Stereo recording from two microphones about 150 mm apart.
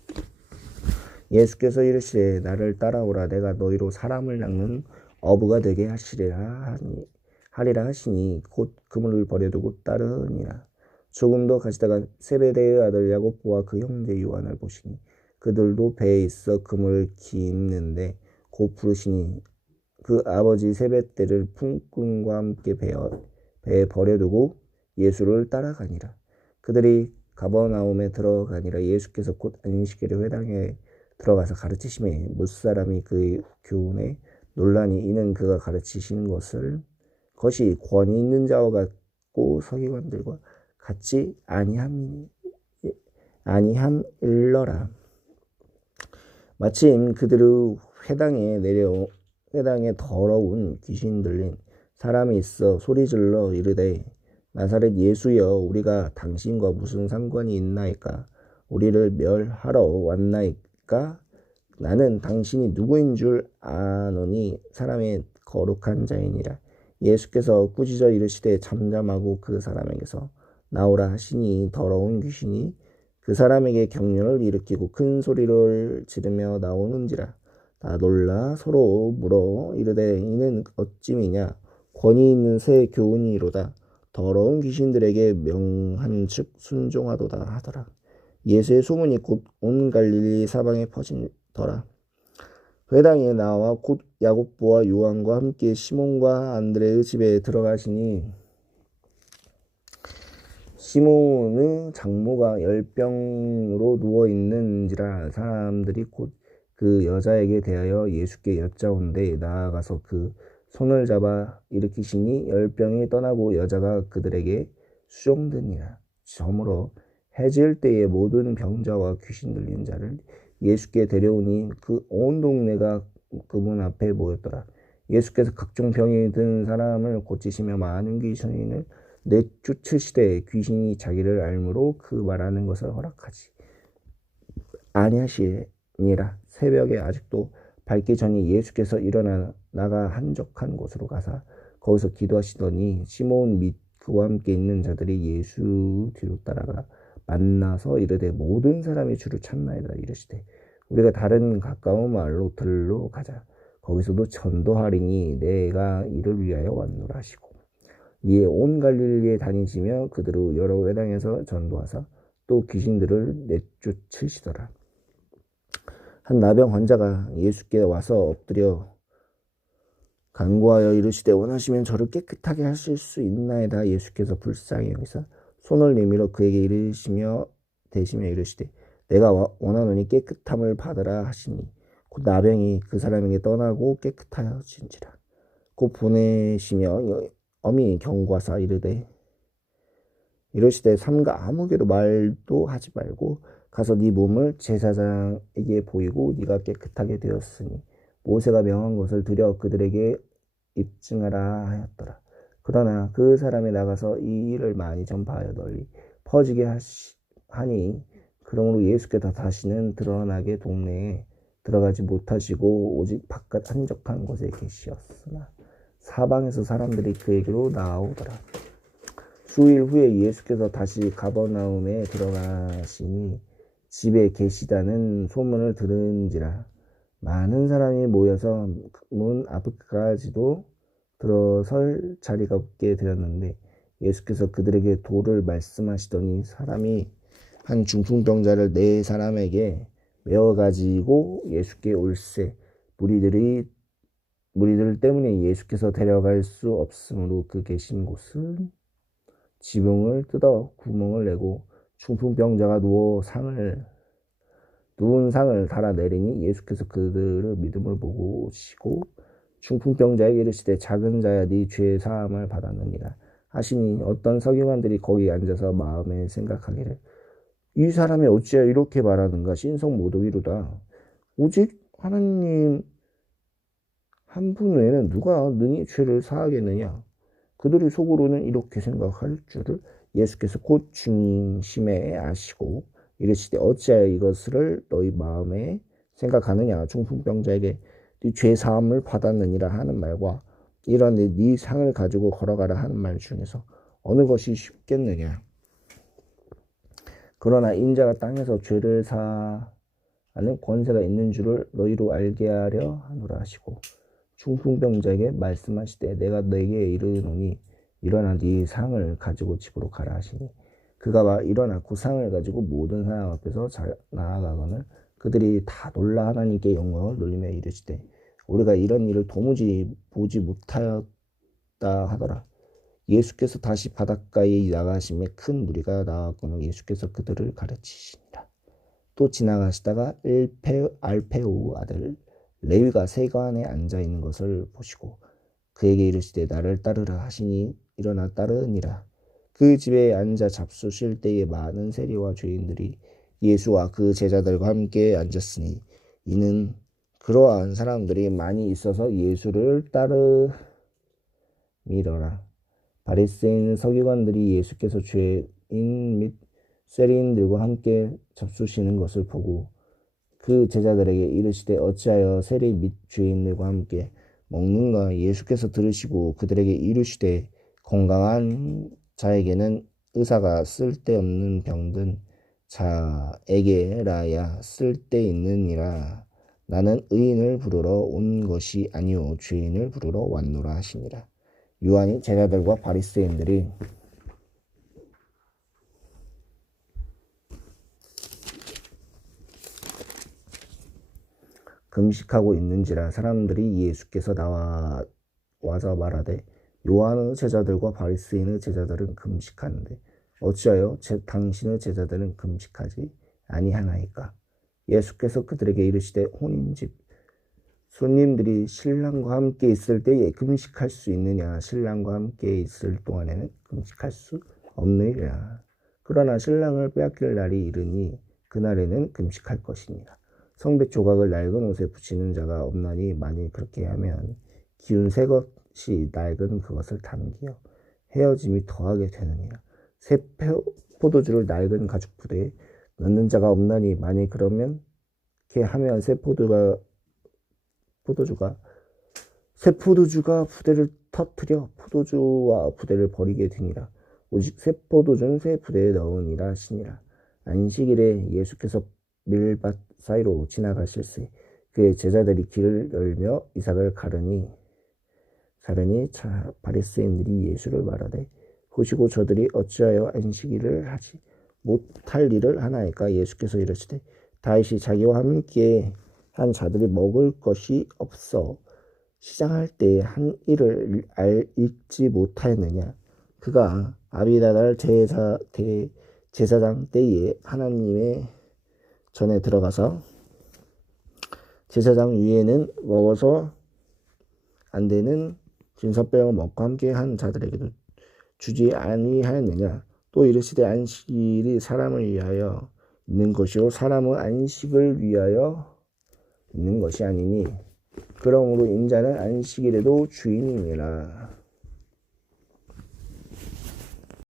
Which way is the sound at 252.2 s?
15° left (ahead or behind).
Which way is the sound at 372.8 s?
30° left (ahead or behind).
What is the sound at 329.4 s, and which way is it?
Speech, 20° left (ahead or behind).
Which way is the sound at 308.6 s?
30° left (ahead or behind).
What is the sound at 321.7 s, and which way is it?
Speech, 25° left (ahead or behind).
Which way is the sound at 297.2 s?
20° left (ahead or behind).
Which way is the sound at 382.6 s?
45° left (ahead or behind).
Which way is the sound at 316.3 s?
20° left (ahead or behind).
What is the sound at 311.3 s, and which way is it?
Speech, 20° left (ahead or behind).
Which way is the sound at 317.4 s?
Centre (ahead or behind).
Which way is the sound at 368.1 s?
30° left (ahead or behind).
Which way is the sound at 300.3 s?
20° left (ahead or behind).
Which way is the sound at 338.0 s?
25° left (ahead or behind).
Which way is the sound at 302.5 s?
25° left (ahead or behind).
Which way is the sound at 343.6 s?
25° left (ahead or behind).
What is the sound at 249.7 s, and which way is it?
Speech, 15° left (ahead or behind).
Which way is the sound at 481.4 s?
5° left (ahead or behind).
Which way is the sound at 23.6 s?
Centre (ahead or behind).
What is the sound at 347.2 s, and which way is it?
Speech, 25° left (ahead or behind).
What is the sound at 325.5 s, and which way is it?
Speech, 25° left (ahead or behind).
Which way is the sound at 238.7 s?
Centre (ahead or behind).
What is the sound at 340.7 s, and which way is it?
Speech, centre (ahead or behind).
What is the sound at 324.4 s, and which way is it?
Speech, centre (ahead or behind).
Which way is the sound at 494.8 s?
Centre (ahead or behind).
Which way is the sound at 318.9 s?
30° left (ahead or behind).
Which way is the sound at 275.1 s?
20° left (ahead or behind).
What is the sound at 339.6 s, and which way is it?
Speech, centre (ahead or behind).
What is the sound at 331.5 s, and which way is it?
Speech, 25° left (ahead or behind).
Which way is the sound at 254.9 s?
10° left (ahead or behind).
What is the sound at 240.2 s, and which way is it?
Speech, 20° left (ahead or behind).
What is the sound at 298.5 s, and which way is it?
Speech, 15° left (ahead or behind).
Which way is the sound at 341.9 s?
Centre (ahead or behind).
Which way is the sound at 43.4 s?
10° left (ahead or behind).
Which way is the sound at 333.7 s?
25° left (ahead or behind).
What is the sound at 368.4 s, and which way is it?
Speech, 40° left (ahead or behind).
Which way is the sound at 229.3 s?
15° left (ahead or behind).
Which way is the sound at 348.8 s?
40° left (ahead or behind).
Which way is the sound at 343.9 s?
25° left (ahead or behind).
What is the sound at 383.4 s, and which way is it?
Speech, 20° left (ahead or behind).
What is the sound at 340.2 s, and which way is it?
Speech, 25° left (ahead or behind).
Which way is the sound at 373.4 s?
5° left (ahead or behind).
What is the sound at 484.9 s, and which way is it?
Speech, centre (ahead or behind).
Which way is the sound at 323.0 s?
Centre (ahead or behind).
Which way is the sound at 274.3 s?
15° left (ahead or behind).